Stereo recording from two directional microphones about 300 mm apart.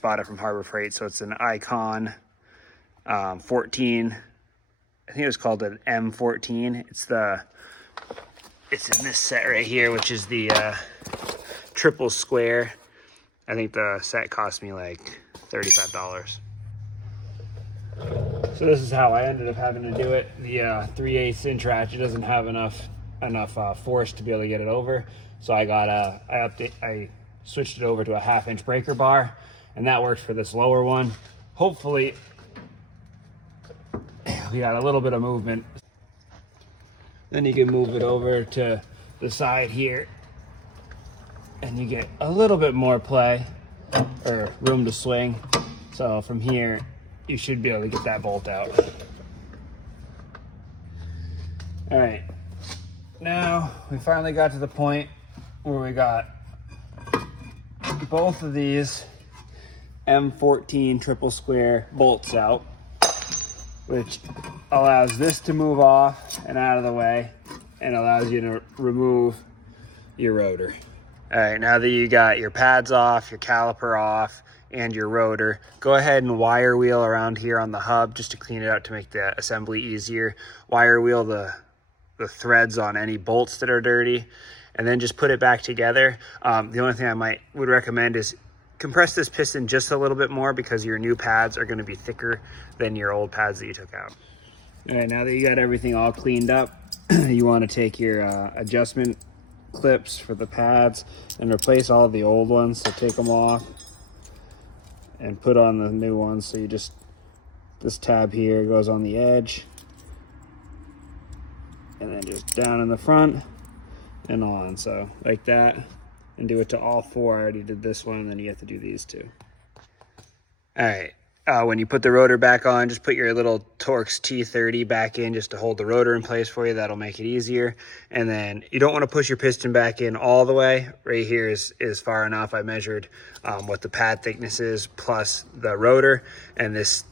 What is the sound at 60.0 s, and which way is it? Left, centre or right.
Speech, left.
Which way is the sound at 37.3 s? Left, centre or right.
Right.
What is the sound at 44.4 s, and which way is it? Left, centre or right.
Speech, centre.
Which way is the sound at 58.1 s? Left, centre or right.
Centre.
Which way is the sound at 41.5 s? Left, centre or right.
Centre.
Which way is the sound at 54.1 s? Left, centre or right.
Centre.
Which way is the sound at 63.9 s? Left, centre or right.
Centre.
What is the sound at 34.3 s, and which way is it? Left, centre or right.
Speech, centre.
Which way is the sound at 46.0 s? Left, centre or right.
Centre.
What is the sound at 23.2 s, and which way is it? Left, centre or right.
Speech, right.